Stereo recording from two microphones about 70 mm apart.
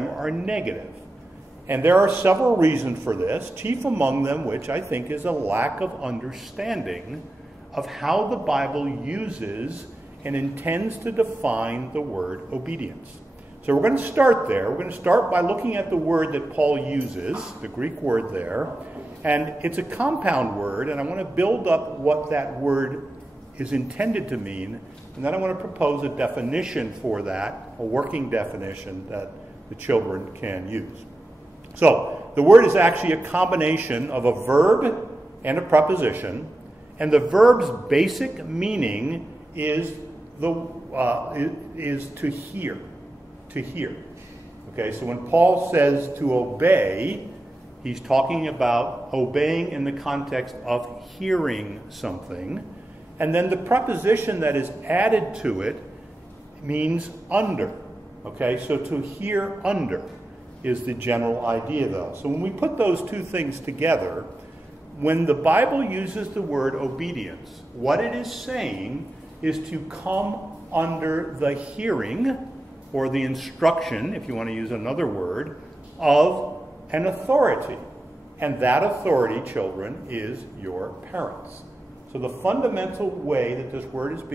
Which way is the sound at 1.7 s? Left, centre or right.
Right.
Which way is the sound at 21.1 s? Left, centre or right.
Right.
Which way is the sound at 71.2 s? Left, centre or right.
Right.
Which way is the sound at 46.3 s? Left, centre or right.
Right.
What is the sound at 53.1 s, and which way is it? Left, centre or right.
A man's voice, right.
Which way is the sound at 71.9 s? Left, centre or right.
Centre.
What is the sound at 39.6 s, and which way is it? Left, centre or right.
A man's voice, right.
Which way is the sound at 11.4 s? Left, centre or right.
Centre.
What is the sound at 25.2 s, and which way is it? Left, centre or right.
A man's voice, right.